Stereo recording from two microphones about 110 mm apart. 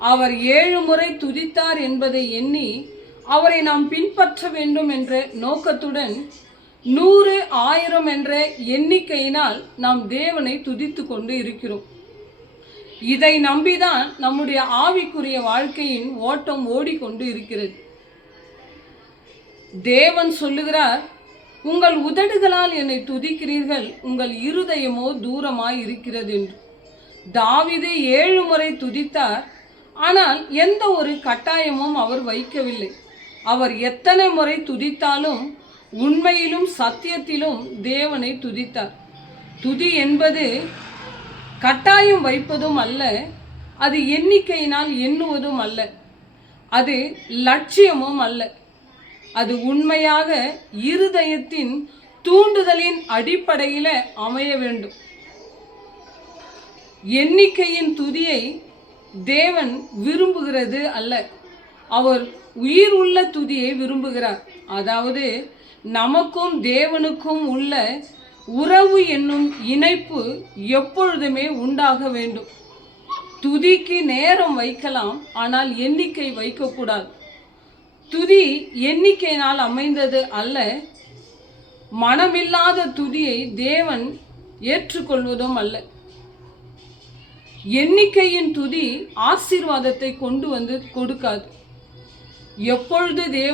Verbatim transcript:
அவர் ஏழு முறை துதித்தார் என்பதை எண்ணி அவரை நாம் பின்பற்ற வேண்டும் என்ற நோக்கத்துடன் நூறு ஆயிரம் என்ற எண்ணிக்கையினால் நாம் தேவனை துதித்து கொண்டு இருக்கிறோம். இதை நம்பிதான் நம்முடைய ஆவிக்குரிய வாழ்க்கையின் ஓட்டம் ஓடிக்கொண்டு இருக்கிறது. தேவன் சொல்லுகிறார், உங்கள் உதடுகளால் என்னை துதிக்கிறீர்கள், உங்கள் இருதயமோ தூரமாய் இருக்கிறது என்று. தாவீது ஏழு முறை துதித்தார். ஆனால் எந்த ஒரு கட்டாயமும் அவர் வைக்கவில்லை. அவர் எத்தனை முறை துதித்தாலும் உண்மையிலும் சத்தியத்திலும் தேவனை துதித்தார். துதி என்பது கட்டாயம் வைப்பதும் அல்ல, அது எண்ணிக்கையினால் எண்ணுவதும் அல்ல, அது லட்சியமும் அல்ல. அது உண்மையாக இருதயத்தின் தூண்டுதலின் அடிப்படையில் அமைய வேண்டும். எண்ணிக்கையின் துதியை தேவன் விரும்புகிறது அல்ல, அவர் உயிர் உள்ள துதியை விரும்புகிறார். அதாவது நமக்கும் தேவனுக்கும் உள்ள உறவு என்னும் இணைப்பு எப்பொழுதுமே உண்டாக வேண்டும். துதிக்கு நேரம் வைக்கலாம், ஆனால் எண்ணிக்கை வைக்கக்கூடாது. துதி எண்ணிக்கையினால் அமைந்தது அல்ல. மனமில்லாத துதியை தேவன் ஏற்றுக்கொள்வதும் அல்ல. எண்ணிக்கையின் துதி ஆசீர்வாதத்தை கொண்டு வந்து கொடுக்காது. எப்பொழுது தேவன்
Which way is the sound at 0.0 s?
25° left (ahead or behind).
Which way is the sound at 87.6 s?
10° left (ahead or behind).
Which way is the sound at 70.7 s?
10° left (ahead or behind).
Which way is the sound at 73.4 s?
10° left (ahead or behind).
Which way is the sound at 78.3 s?
10° left (ahead or behind).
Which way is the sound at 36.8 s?
15° left (ahead or behind).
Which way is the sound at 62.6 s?
10° left (ahead or behind).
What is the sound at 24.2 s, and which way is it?
A woman's voice, 15° left (ahead or behind).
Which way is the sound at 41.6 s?
10° left (ahead or behind).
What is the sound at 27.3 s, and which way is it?
A woman's voice, 15° left (ahead or behind).